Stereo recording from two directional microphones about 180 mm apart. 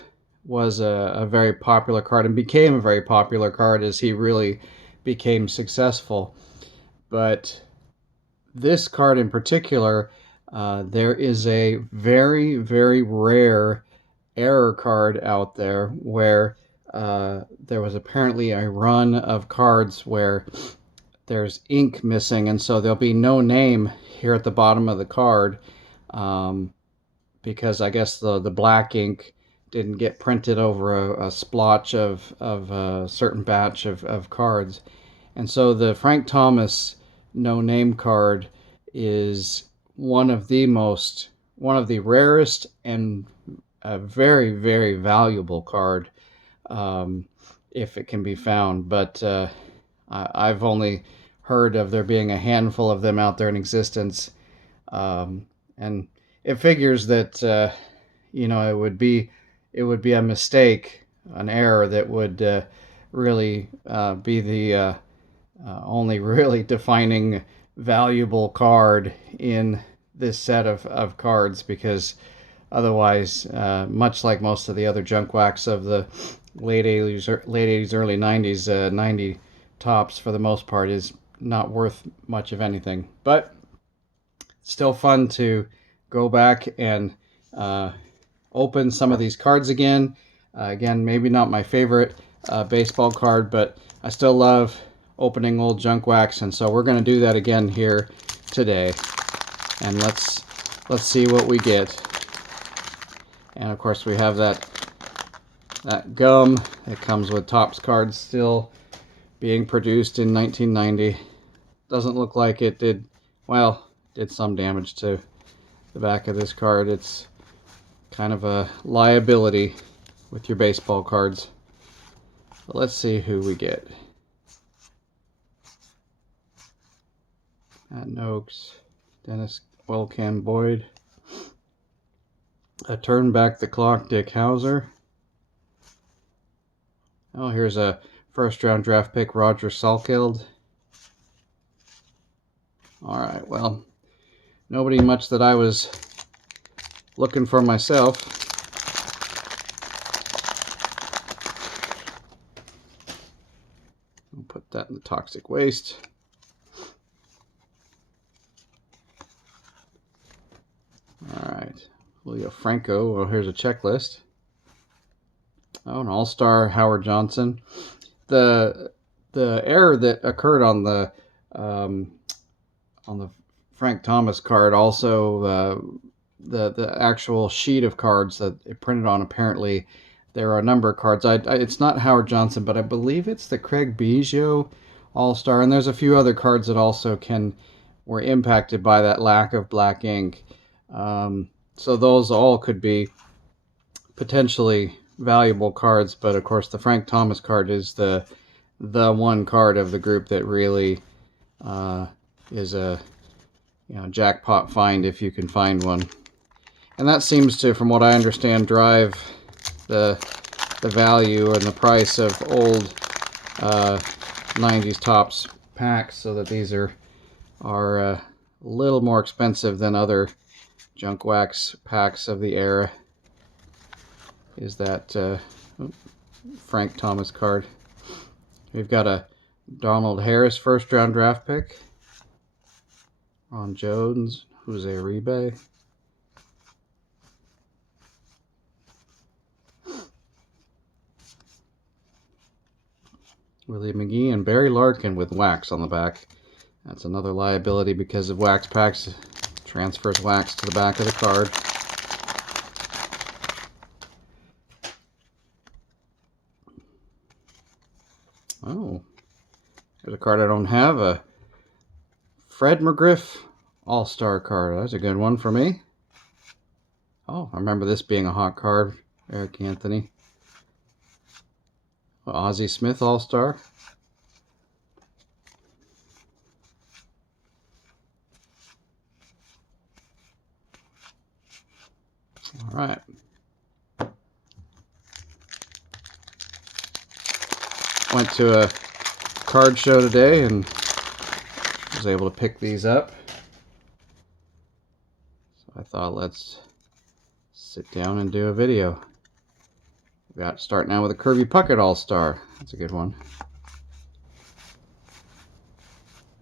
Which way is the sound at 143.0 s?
30° right (ahead or behind).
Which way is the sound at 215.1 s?
35° right (ahead or behind).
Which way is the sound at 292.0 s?
30° right (ahead or behind).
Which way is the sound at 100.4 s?
Centre (ahead or behind).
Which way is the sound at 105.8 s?
30° right (ahead or behind).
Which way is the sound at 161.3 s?
30° right (ahead or behind).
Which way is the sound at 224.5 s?
30° right (ahead or behind).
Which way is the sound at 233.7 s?
30° right (ahead or behind).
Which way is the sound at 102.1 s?
Centre (ahead or behind).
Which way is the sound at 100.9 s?
30° right (ahead or behind).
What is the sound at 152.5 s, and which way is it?
Typewriter, 50° right (ahead or behind).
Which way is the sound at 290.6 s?
5° left (ahead or behind).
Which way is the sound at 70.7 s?
40° right (ahead or behind).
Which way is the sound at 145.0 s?
30° right (ahead or behind).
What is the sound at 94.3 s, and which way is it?
Speech, 35° right (ahead or behind).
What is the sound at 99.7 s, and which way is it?
Speech, 5° left (ahead or behind).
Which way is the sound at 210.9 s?
30° right (ahead or behind).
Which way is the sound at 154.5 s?
30° right (ahead or behind).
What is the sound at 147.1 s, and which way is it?
Speech, 30° right (ahead or behind).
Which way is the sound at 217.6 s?
30° right (ahead or behind).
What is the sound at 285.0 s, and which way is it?
Tearing, 10° left (ahead or behind).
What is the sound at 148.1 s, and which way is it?
Crumpling, 5° left (ahead or behind).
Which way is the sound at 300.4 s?
30° right (ahead or behind).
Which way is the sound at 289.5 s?
30° right (ahead or behind).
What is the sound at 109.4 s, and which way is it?
Speech, 40° right (ahead or behind).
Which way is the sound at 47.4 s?
35° right (ahead or behind).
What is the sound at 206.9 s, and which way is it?
Speech, 30° right (ahead or behind).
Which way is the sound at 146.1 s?
5° left (ahead or behind).